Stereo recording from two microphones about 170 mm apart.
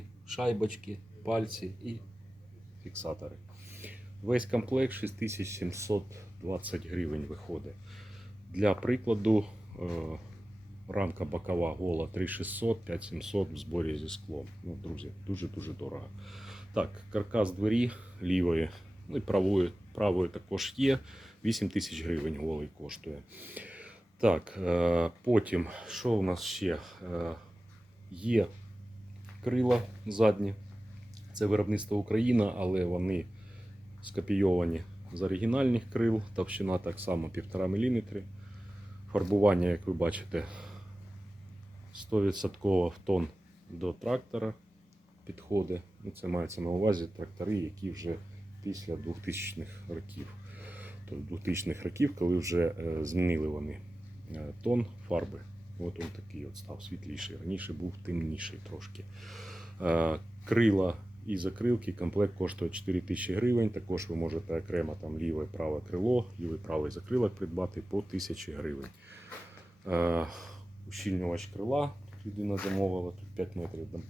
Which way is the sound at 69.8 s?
5° right (ahead or behind).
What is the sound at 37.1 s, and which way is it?
Speech, 10° right (ahead or behind).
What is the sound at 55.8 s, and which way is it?
Speech, 5° right (ahead or behind).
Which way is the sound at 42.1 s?
5° right (ahead or behind).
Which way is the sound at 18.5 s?
Centre (ahead or behind).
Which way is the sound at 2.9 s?
15° right (ahead or behind).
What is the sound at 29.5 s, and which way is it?
Speech, centre (ahead or behind).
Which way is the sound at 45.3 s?
15° right (ahead or behind).